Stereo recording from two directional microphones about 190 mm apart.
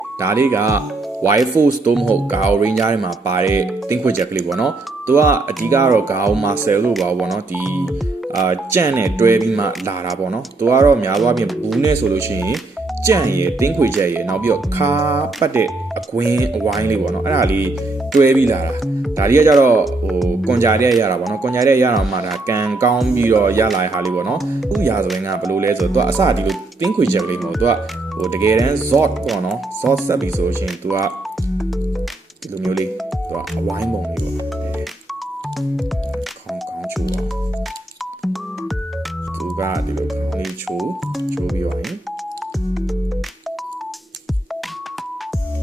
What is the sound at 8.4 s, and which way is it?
Speech, 15° right (ahead or behind).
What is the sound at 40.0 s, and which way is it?
Music, centre (ahead or behind).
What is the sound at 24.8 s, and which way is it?
Speech, 15° right (ahead or behind).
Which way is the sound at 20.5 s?
15° right (ahead or behind).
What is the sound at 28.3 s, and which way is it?
Speech, 15° right (ahead or behind).